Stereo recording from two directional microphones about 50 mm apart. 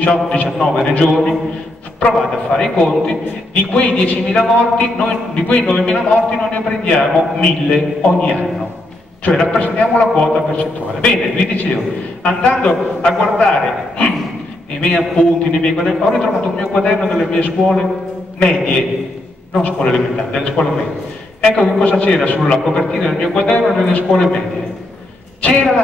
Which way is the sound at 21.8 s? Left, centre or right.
Left.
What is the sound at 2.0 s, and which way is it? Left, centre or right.
A man's voice, centre.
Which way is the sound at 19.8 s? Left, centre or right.
Centre.